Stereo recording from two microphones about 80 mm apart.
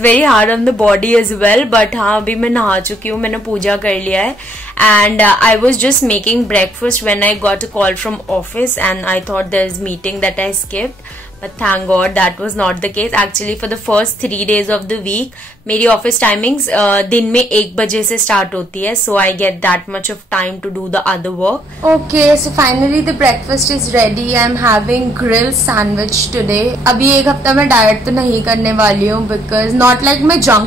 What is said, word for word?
Very hard on the body as well, but हाँ अभी मैं नहा चुकी हूँ, मैंने पूजा कर लिया है. And I was just making breakfast when I got a call from office and I thought there is meeting that I skipped. But thank God that was not the case. Actually for the first three days of the week मेरी office timings uh, दिन में एक बजे से start होती है, so I get that much of time to do the other work. Okay, so finally the breakfast is ready. I'm having grilled sandwich today. अभी एक हफ्ता मैं diet तो नहीं करने वाली हूँ because not like मैं junk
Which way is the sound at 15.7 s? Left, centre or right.
Centre.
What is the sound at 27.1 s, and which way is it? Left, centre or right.
A woman's voice, right.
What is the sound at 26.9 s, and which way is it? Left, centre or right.
A woman's voice, right.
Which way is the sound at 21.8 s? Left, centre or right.
Right.